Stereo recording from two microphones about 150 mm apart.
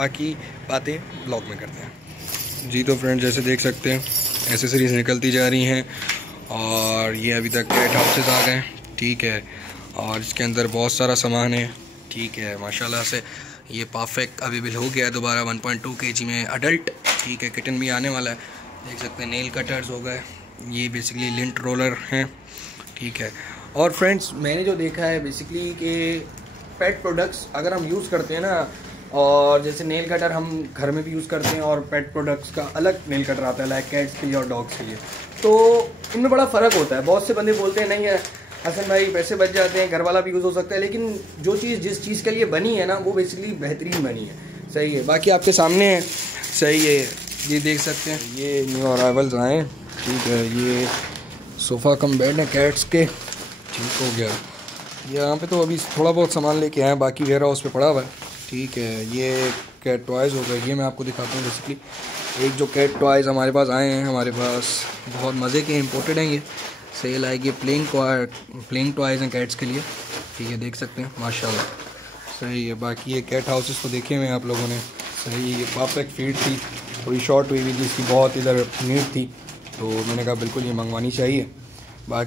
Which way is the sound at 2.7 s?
15° right (ahead or behind).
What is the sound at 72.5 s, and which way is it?
Speech, centre (ahead or behind).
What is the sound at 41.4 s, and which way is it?
Speech, 20° right (ahead or behind).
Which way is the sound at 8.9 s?
20° right (ahead or behind).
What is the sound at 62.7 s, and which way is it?
Speech, 10° right (ahead or behind).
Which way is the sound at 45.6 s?
15° right (ahead or behind).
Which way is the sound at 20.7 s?
10° right (ahead or behind).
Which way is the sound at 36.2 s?
15° right (ahead or behind).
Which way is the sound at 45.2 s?
40° right (ahead or behind).